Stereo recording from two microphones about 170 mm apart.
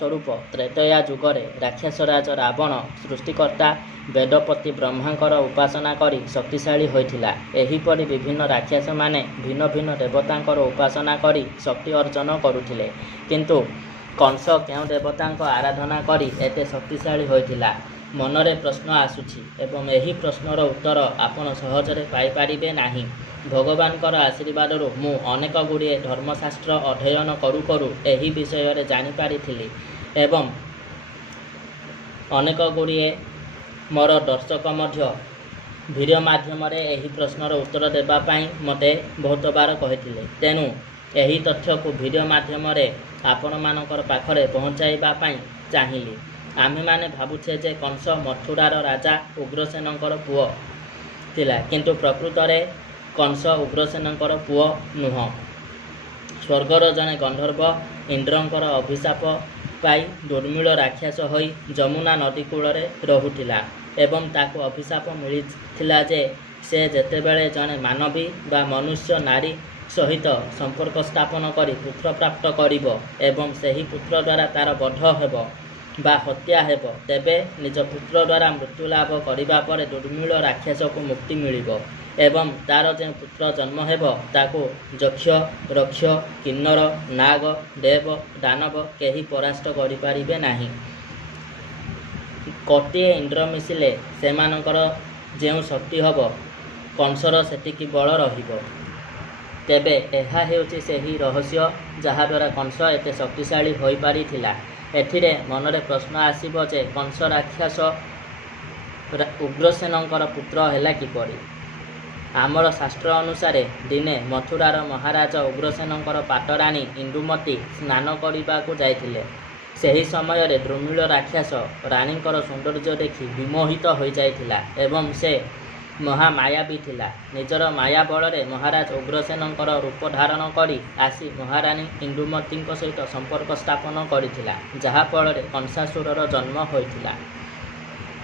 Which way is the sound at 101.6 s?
40° left (ahead or behind).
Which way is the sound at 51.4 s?
35° left (ahead or behind).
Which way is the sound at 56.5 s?
45° left (ahead or behind).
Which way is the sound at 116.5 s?
35° left (ahead or behind).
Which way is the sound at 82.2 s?
40° left (ahead or behind).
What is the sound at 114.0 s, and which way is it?
Speech, 30° left (ahead or behind).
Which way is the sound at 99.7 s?
30° left (ahead or behind).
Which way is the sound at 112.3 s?
25° left (ahead or behind).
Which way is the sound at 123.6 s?
30° left (ahead or behind).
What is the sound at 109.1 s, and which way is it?
A man's voice, 30° left (ahead or behind).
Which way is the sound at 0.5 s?
25° left (ahead or behind).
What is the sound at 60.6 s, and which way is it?
A man's voice, 40° left (ahead or behind).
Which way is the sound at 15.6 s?
25° left (ahead or behind).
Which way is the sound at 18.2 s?
35° left (ahead or behind).